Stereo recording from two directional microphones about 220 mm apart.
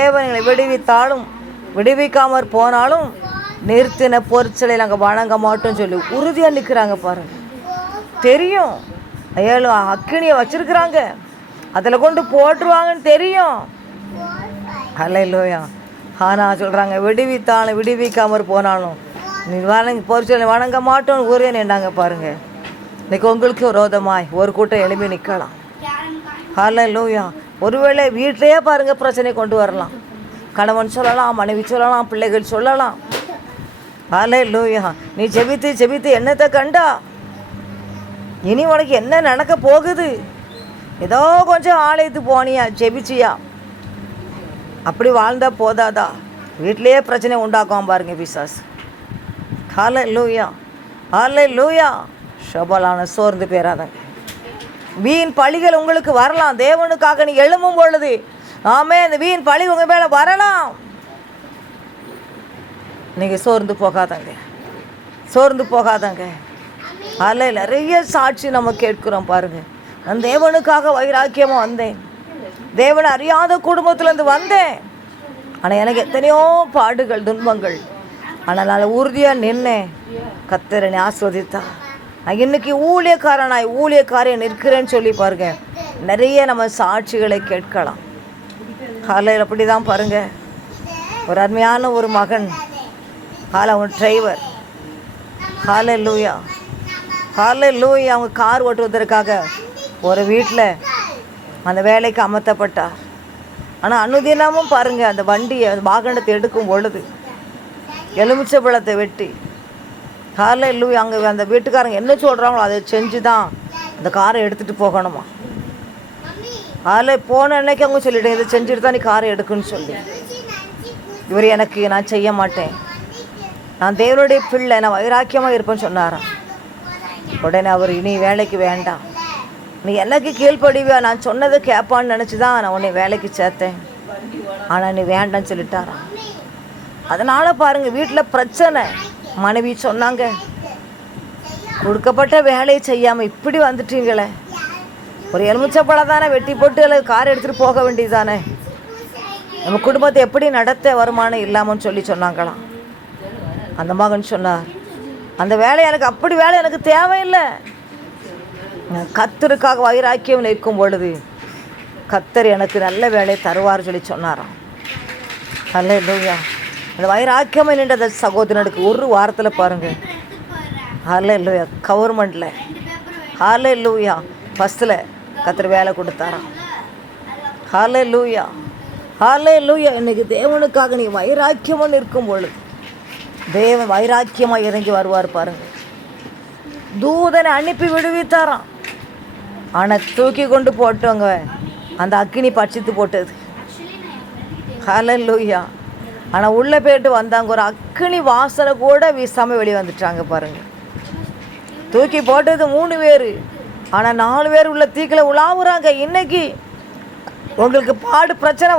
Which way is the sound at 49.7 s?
5° right (ahead or behind).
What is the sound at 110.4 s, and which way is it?
A woman's voice, 5° left (ahead or behind).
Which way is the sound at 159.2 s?
5° left (ahead or behind).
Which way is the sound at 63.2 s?
Centre (ahead or behind).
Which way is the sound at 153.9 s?
5° left (ahead or behind).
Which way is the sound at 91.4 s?
Centre (ahead or behind).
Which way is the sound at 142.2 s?
5° left (ahead or behind).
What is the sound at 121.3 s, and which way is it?
Speech, 5° left (ahead or behind).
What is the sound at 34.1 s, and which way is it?
A man's voice, centre (ahead or behind).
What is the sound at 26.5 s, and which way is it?
A man's voice, centre (ahead or behind).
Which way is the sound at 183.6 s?
15° right (ahead or behind).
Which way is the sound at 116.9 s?
Centre (ahead or behind).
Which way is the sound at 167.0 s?
Centre (ahead or behind).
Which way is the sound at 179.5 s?
5° right (ahead or behind).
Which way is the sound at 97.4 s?
Centre (ahead or behind).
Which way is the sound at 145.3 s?
5° left (ahead or behind).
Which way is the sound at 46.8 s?
Centre (ahead or behind).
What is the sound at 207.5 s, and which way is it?
A woman's voice, centre (ahead or behind).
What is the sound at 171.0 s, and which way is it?
Speech, centre (ahead or behind).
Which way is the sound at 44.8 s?
5° right (ahead or behind).